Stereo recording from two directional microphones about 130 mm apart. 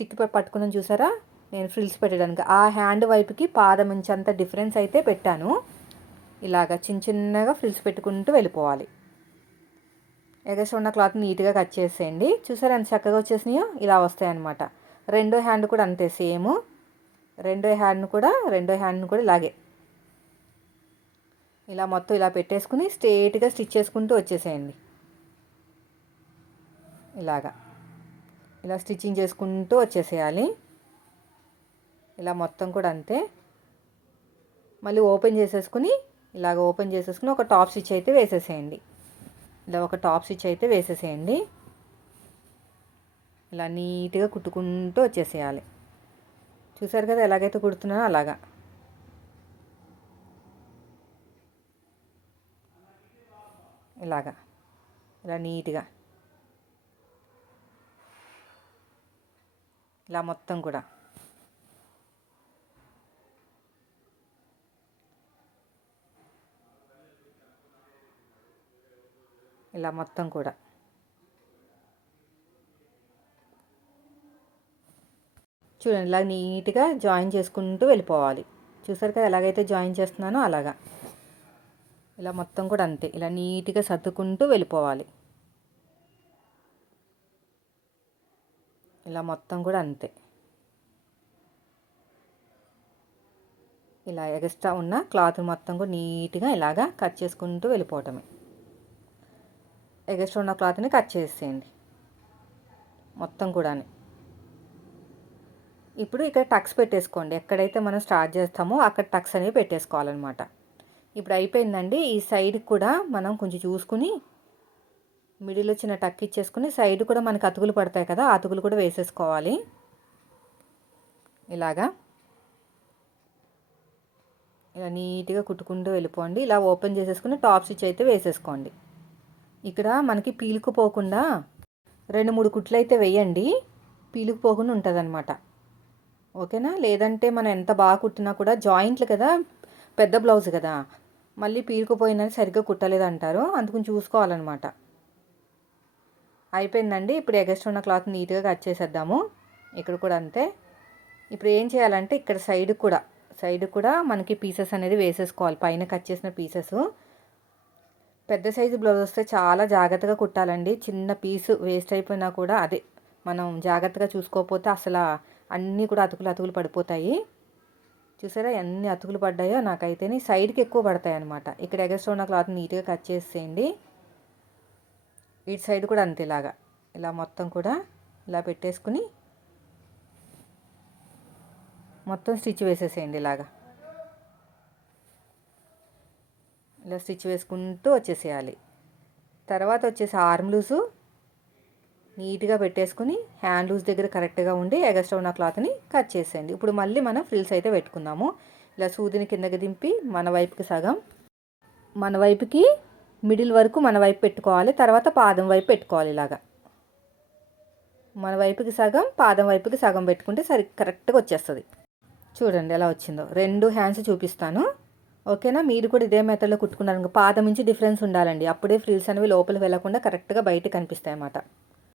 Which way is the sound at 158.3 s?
20° right (ahead or behind).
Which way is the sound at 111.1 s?
20° right (ahead or behind).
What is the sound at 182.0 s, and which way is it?
A woman's voice, 15° right (ahead or behind).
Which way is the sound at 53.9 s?
20° right (ahead or behind).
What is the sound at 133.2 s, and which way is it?
A woman's voice, 20° right (ahead or behind).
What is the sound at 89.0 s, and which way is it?
A woman's voice, 25° right (ahead or behind).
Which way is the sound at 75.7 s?
20° right (ahead or behind).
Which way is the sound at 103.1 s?
20° right (ahead or behind).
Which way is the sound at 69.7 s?
20° right (ahead or behind).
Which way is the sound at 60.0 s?
20° right (ahead or behind).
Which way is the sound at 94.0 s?
25° right (ahead or behind).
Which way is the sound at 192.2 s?
20° right (ahead or behind).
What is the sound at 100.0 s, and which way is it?
A woman's voice, 20° right (ahead or behind).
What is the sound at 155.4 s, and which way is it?
A woman's voice, 15° right (ahead or behind).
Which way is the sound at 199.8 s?
20° right (ahead or behind).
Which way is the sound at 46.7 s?
20° right (ahead or behind).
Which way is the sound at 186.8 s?
15° right (ahead or behind).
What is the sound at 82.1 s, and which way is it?
Speech, 25° right (ahead or behind).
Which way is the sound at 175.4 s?
20° right (ahead or behind).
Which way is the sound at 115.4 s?
20° right (ahead or behind).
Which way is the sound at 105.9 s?
20° right (ahead or behind).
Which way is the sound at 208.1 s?
20° right (ahead or behind).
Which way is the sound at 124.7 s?
20° right (ahead or behind).